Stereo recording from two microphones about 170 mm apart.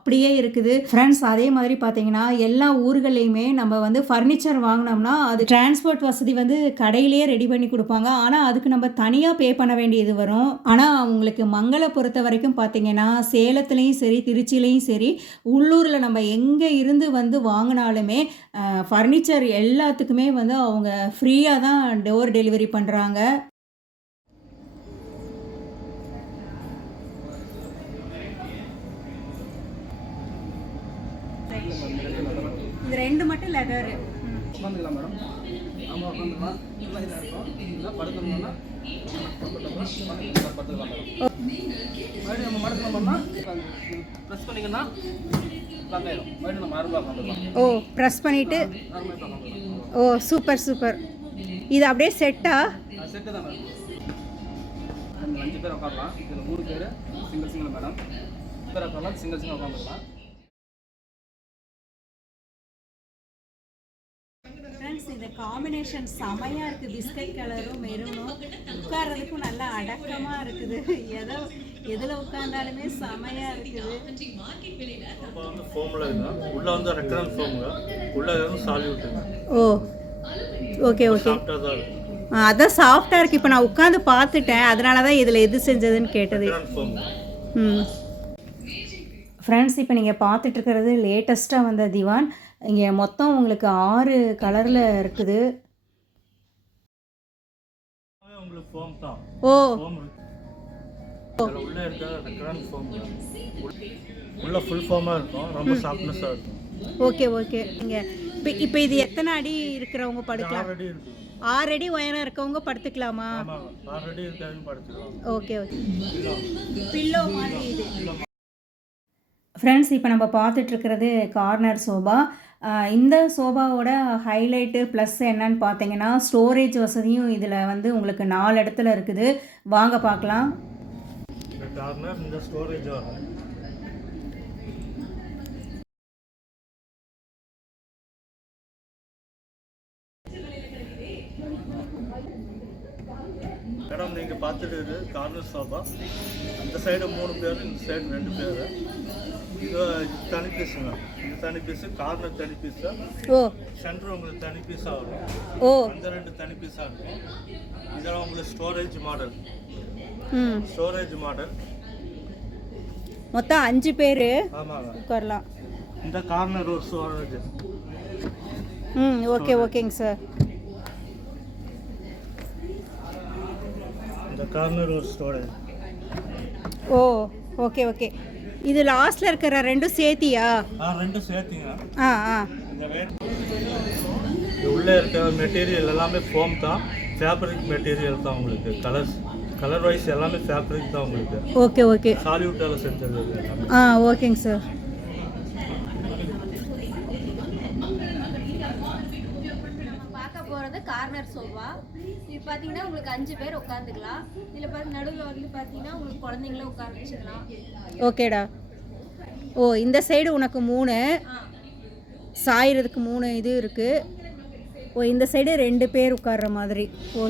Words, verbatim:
அப்படியே இருக்குது ஃப்ரெண்ட்ஸ். அதே மாதிரி பார்த்தீங்கன்னா எல்லா ஊர்களையுமே நம்ம வந்து ஃபர்னிச்சர் வாங்கினோம்னா அது டிரான்ஸ்போர்ட் வசதி வந்து கடையிலேயே ரெடி பண்ணி கொடுப்பாங்க. ஆனால் அதுக்கு நம்ம தனியாக பே பண்ண வேண்டியது வரும். ஆனால் உங்களுக்கு மங்களை பொறுத்த வரைக்கும் பார்த்தீங்கன்னா சேலத்துலேயும் சரி திருச்சியிலையும் சரி உள்ளூரில் நம்ம எங்கே இருந்து வந்து வாங்கினாலுமே ஃபர்னிச்சர் எல்லாத்துக்குமே வந்து அவங்க ஃப்ரீயாக தான் டோர் டெலிவரி பண்ணுறாங்க. இது ரெண்டு மட்டும் லெதரு வந்துக்கலாம் மேடம். ஆமாம் வந்துக்கலாம். இதெல்லாம் இதாக இருக்கும். இதெல்லாம் படுத்தணும்னா படுத்துக்கலாம் மேடம். மறுபடியும் நம்ம மறுக்கணும்னா ப்ரெஸ் பண்ணிங்கன்னா லாக் ஆயிடும். மறுபடியும் நம்ம ஆரம்பமாக வந்துடலாம். ஓ ப்ரெஸ் பண்ணிவிட்டு ஓ சூப்பர் சூப்பர். இது அப்படியே செட்டா? செட்டு தான் மேடம். அஞ்சு பேர் உட்காரலாம். இதில் மூணு பேர் சிங்கிள் சிங்கிள் மேடம். பேர் உட்காரலாம் சிங்கிள் சிங்கிள் உட்காந்துக்கலாம். இந்த காம்பினேஷன் செமையாக இருக்குது. பிஸ்கட் கலரும் மெரூனும் உட்கார்றதுக்கும் நல்லா அடக்கமாக இருக்குது. எதோ எதில் உட்கார்ந்தாலுமே செமையாக இருக்குது. இப்போ வந்து ஃபோமில் இருக்குங்க. உள்ளே வந்து ரெக்கரன் ஃபோமுங்க. உள்ளே வந்து சாலிவுட்டுங்க. ஓ ஓகே ஓகே. அதான் சாஃப்டாக இருக்குது. இப்போ நான் உட்காந்து பார்த்துட்டேன். அதனால தான் இதில் எது செஞ்சதுன்னு கேட்டது. ம் ஃப்ரெண்ட்ஸ், இப்போ நீங்கள் பார்த்துட்ருக்கிறது லேட்டஸ்ட்டாக வந்த திவான். இங்கே மொத்தம் உங்களுக்கு ஆறு கலரில் இருக்குது. ஓ உள்ள இருக்க ரெக்கரன் ஃபோம் உள்ள ஃபுல் ஃபோமாக இருக்கும். ரொம்ப சாஃப்ட்னஸாக இருக்கும். Okay okay. நீங்கள் இப்போ இப்போ இது எத்தனை அடி இருக்கிறவங்க படுக்கலாம்? ஆறு அடி இருக்குது. ஆறு அடி உயரம் இருக்கவங்க படுத்துக்கலாமா? ஆறு அடி இருக்கவங்க படுத்துக்கலாம். Okay okay. பில்லோ மாதிரி இது. ஃப்ரெண்ட்ஸ், இப்போ நம்ம பார்த்துட்ருக்கிறது கார்னர் சோபா. இந்த சோபாவோட ஹைலைட்டு ப்ளஸ் என்னன்னு பார்த்தீங்கன்னா ஸ்டோரேஜ் வசதியும் இதில் வந்து உங்களுக்கு நாலு இடத்துல இருக்குது. வாங்க பார்க்கலாம். கார்னர் இந்த ஸ்டோரேஜ் வரும். மேடம் நீங்கள் பார்த்துட்டு கார்னர் சோபா. அந்த சைடு மூணு பேர், இந்த சைடு ரெண்டு பேர். இது தனி பீஸுங்க. இது தனி பீஸு, கார்னர் தனி பீஸு. ஓ சென்டர் உங்களுக்கு தனி பீஸாக வரும். ஓ அந்த ரெண்டு தனி பீஸாக இருக்கும். இதெல்லாம் உங்களுக்கு ஸ்டோரேஜ் மாடல். ம் ஸ்டோரேஜ் மாடல். மொத்தம் அஞ்சு பேர் ஆமாங்க உட்காரலாம். இந்த கார்னர் ஒரு ஸ்டோரேஜ். ம் ஓகே ஓகேங்க சார். இந்த கார்னர் ஒரு ஸ்டோரேஜ். ஓ ஓகே ஓகே. இது லாஸ்ட்ல இருக்கிற ரெண்டும் சேர்த்தியா? ஆ ரெண்டும் சேர்த்திங்க. ஆ ஆ இந்த வெயிட் உள்ளே இருக்கிற மெட்டீரியல் எல்லாமே ஃபோம் தான். ஃபேப்ரிக் மெட்டீரியல் தான் உங்களுக்கு. கலர்ஸ் கலர் வைஸ் எல்லாமே ஃபேப்ரிக் தான் உங்களுக்கு. Okay okay. சாலிவுட்டால செஞ்சது. ஆ ஓகேங்க சார். பார்க்க போகிறது கார்னர் சோஃபா. இது பார்த்தீங்கன்னா உங்களுக்கு அஞ்சு பேர் உட்காந்துக்கலாம். இதில் பார்த்து நடுவில் வந்து பார்த்தீங்கன்னா உங்களுக்கு குழந்தைங்கள உட்கார வச்சுக்கலாம். ஓகேடா. ஓ இந்த சைடு உனக்கு மூணு சாயிறதுக்கு மூணு இது இருக்குது. ஓ இந்த சைடு ரெண்டு பேர் உட்கார்ற மாதிரி. ஓ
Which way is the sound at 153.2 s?
5° right (ahead or behind).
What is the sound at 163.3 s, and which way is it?
Speech, centre (ahead or behind).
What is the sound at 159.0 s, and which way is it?
Speech, 20° left (ahead or behind).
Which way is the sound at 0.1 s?
25° right (ahead or behind).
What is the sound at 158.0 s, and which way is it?
A man's voice, 40° left (ahead or behind).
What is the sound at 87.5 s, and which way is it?
Speech, centre (ahead or behind).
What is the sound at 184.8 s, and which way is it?
A woman's voice, 5° left (ahead or behind).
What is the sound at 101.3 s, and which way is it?
Speech, 5° left (ahead or behind).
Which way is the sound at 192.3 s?
10° right (ahead or behind).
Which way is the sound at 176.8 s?
Centre (ahead or behind).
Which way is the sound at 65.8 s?
10° left (ahead or behind).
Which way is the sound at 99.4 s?
5° right (ahead or behind).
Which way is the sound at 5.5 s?
35° right (ahead or behind).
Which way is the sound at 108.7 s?
Centre (ahead or behind).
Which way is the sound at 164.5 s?
20° left (ahead or behind).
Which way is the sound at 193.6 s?
5° left (ahead or behind).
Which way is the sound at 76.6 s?
5° left (ahead or behind).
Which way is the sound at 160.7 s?
15° left (ahead or behind).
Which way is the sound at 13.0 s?
35° right (ahead or behind).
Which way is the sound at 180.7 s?
35° right (ahead or behind).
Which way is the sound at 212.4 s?
Centre (ahead or behind).